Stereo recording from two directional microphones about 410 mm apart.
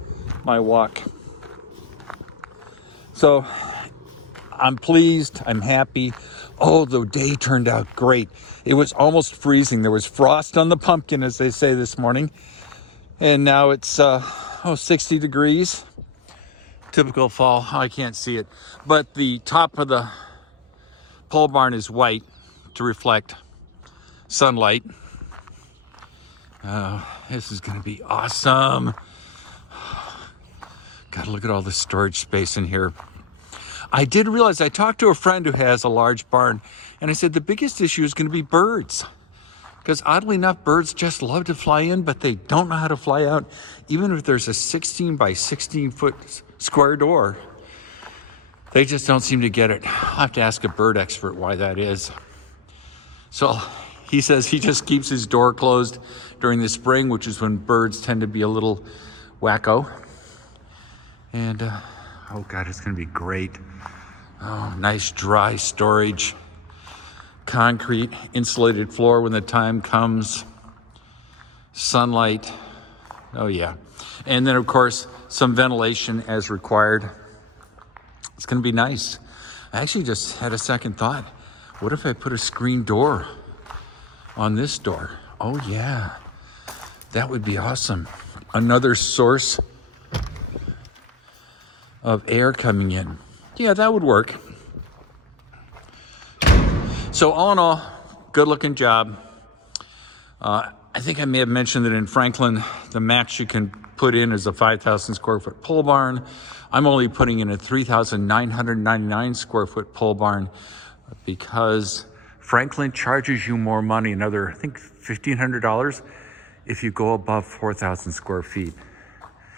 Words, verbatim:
my walk. So I'm pleased. I'm happy. Oh, the day turned out great. It was almost freezing. There was frost on the pumpkin, as they say this morning. And now it's uh, oh, sixty degrees. Typical fall. I can't see it. But the top of the pole barn is white to reflect sunlight. Uh, this is going to be awesome. Gotta look at all the storage space in here. I did realize, I talked to a friend who has a large barn, and I said the biggest issue is going to be birds. Because oddly enough, birds just love to fly in, but they don't know how to fly out, even if there's a sixteen by sixteen foot square door. They just don't seem to get it. I'll have to ask a bird expert why that is. So he says he just keeps his door closed during the spring, which is when birds tend to be a little wacko. And, uh, oh God, it's going to be great. Oh, nice dry storage. Concrete, insulated floor when the time comes. Sunlight. Oh, yeah. And then, of course, some ventilation as required. It's going to be nice. I actually just had a second thought. What if I put a screen door on this door? Oh, yeah. That would be awesome. Another source of air coming in. Yeah, that would work. So all in all, good looking job. Uh, I think I may have mentioned that in Franklin, the max you can put in is a five thousand square foot pole barn. I'm only putting in a three thousand nine hundred ninety-nine square foot pole barn because Franklin charges you more money, another, I think fifteen hundred dollars if you go above four thousand square feet.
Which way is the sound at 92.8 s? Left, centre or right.
Centre.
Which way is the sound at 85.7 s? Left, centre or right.
Left.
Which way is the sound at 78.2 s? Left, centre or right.
Centre.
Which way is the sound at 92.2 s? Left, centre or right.
Left.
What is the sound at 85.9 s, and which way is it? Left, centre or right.
Speech, centre.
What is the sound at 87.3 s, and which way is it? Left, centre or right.
Speech, centre.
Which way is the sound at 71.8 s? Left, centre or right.
Centre.